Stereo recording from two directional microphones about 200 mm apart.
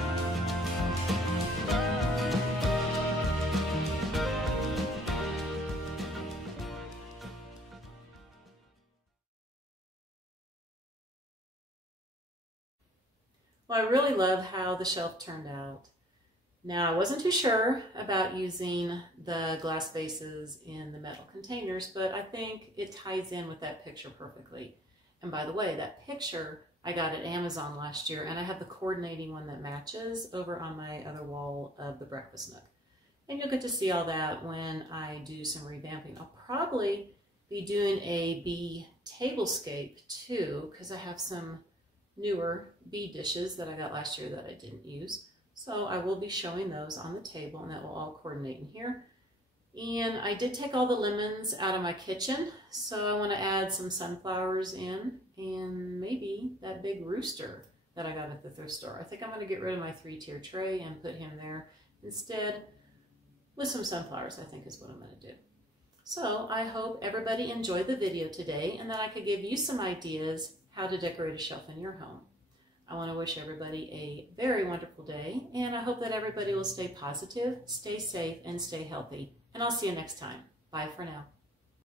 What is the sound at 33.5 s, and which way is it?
A woman's voice, 20° right (ahead or behind).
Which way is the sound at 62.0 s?
20° right (ahead or behind).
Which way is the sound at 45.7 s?
20° right (ahead or behind).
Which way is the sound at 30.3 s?
20° right (ahead or behind).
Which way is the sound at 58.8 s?
20° right (ahead or behind).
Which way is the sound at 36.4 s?
20° right (ahead or behind).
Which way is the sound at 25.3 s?
20° right (ahead or behind).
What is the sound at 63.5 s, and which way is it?
A woman's voice, 20° right (ahead or behind).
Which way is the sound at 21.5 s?
20° right (ahead or behind).